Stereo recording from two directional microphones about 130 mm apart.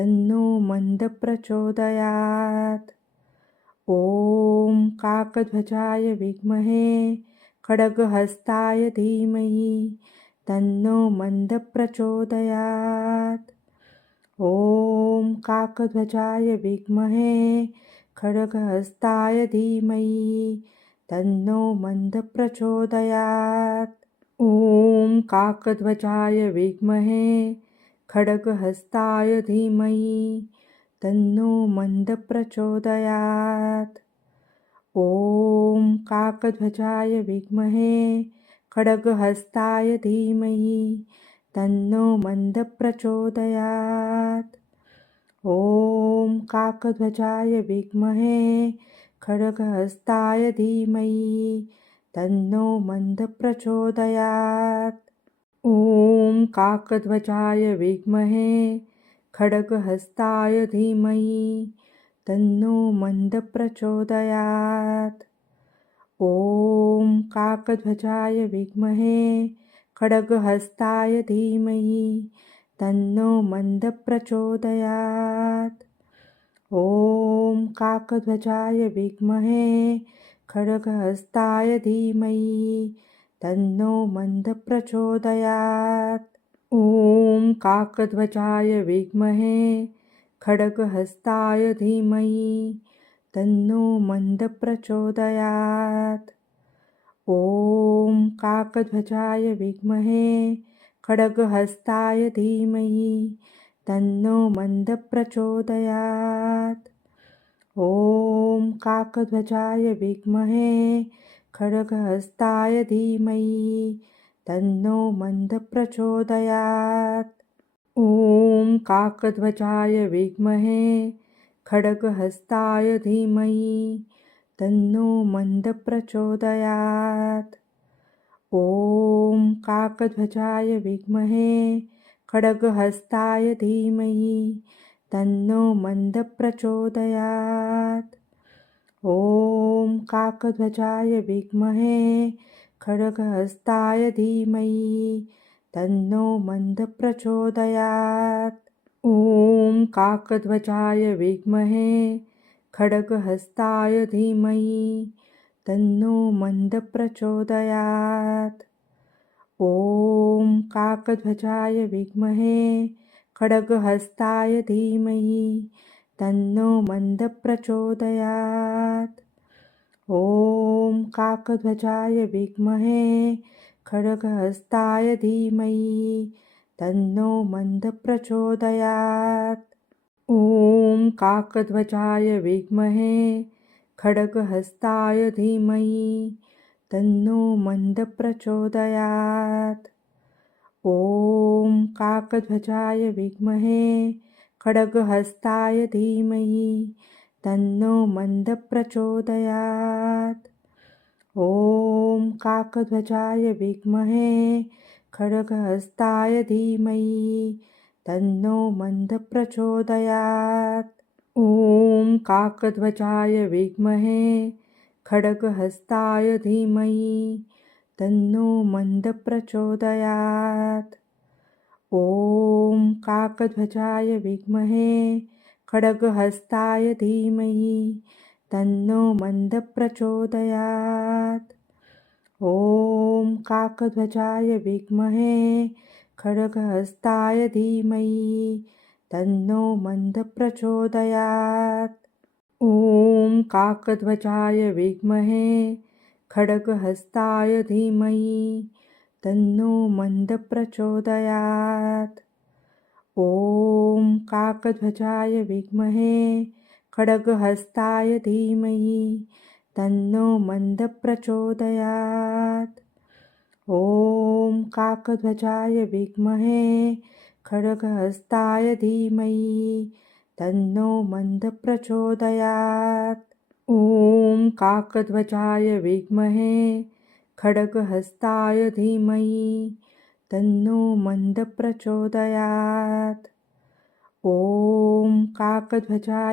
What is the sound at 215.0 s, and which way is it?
Speech, 20° left (ahead or behind).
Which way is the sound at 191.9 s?
25° left (ahead or behind).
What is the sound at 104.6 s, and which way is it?
Lullaby, 10° left (ahead or behind).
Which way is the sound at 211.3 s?
10° left (ahead or behind).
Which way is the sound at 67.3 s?
25° left (ahead or behind).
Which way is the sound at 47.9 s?
20° left (ahead or behind).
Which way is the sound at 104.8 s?
20° left (ahead or behind).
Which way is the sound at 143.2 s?
25° left (ahead or behind).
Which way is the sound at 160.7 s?
25° left (ahead or behind).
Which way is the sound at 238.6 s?
25° left (ahead or behind).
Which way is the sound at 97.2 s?
20° left (ahead or behind).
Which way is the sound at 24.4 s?
15° left (ahead or behind).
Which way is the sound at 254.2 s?
25° left (ahead or behind).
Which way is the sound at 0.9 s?
20° left (ahead or behind).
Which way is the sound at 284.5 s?
20° left (ahead or behind).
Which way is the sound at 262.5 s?
20° left (ahead or behind).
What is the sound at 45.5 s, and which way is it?
Speech, 20° left (ahead or behind).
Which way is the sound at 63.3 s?
20° left (ahead or behind).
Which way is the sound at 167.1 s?
20° left (ahead or behind).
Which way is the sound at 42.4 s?
20° left (ahead or behind).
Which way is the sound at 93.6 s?
15° left (ahead or behind).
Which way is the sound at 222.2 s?
20° left (ahead or behind).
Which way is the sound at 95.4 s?
20° left (ahead or behind).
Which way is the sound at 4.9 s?
25° left (ahead or behind).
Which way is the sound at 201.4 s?
20° left (ahead or behind).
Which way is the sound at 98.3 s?
25° left (ahead or behind).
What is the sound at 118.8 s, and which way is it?
Mantra, 25° left (ahead or behind).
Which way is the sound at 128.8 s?
25° left (ahead or behind).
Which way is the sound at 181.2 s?
25° left (ahead or behind).